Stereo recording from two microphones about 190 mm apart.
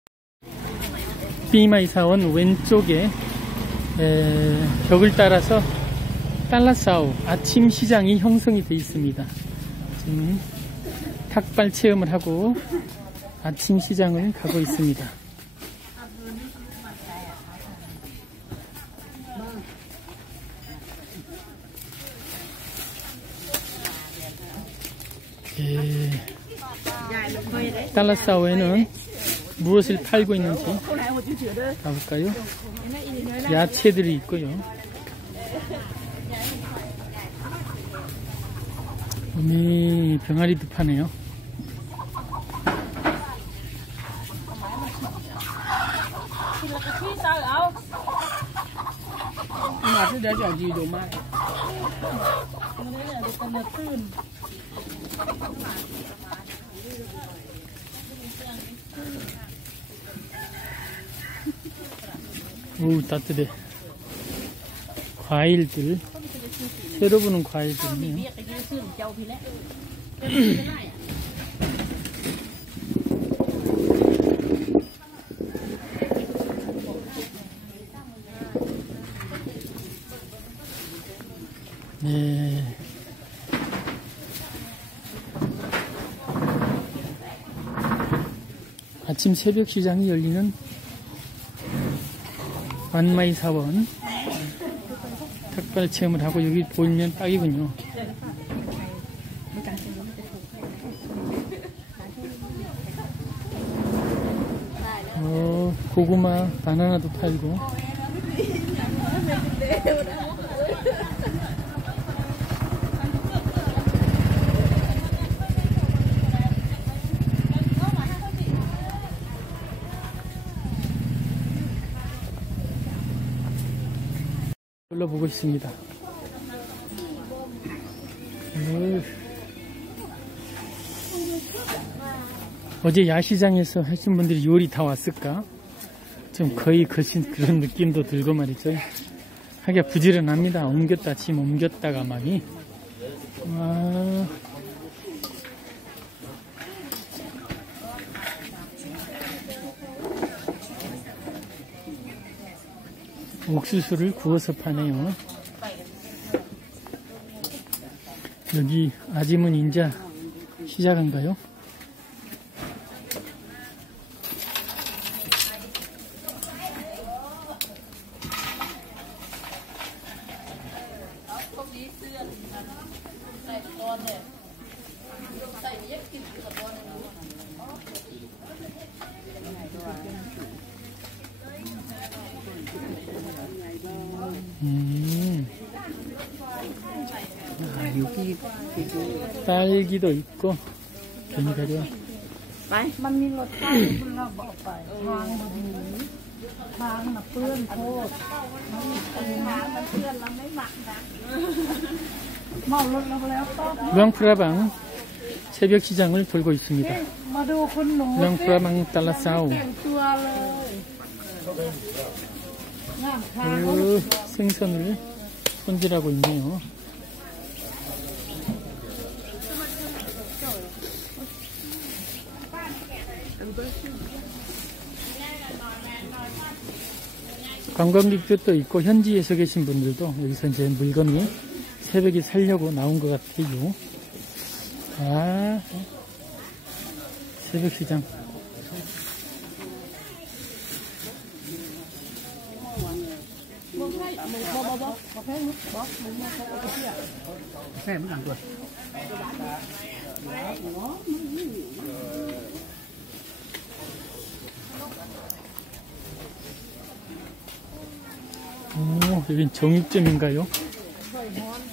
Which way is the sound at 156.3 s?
60° left (ahead or behind).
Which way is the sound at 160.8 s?
25° left (ahead or behind).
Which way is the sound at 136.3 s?
5° left (ahead or behind).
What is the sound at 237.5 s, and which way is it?
Speech, 10° left (ahead or behind).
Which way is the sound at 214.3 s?
15° left (ahead or behind).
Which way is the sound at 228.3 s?
10° left (ahead or behind).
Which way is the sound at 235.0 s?
15° left (ahead or behind).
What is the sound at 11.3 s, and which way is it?
Speech, 5° left (ahead or behind).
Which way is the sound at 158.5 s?
10° left (ahead or behind).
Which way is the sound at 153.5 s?
Centre (ahead or behind).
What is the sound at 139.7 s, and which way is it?
Speech, 5° right (ahead or behind).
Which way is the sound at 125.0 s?
10° left (ahead or behind).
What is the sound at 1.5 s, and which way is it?
Speech, 10° left (ahead or behind).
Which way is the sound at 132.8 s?
5° left (ahead or behind).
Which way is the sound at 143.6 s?
10° left (ahead or behind).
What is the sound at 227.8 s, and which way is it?
Speech, centre (ahead or behind).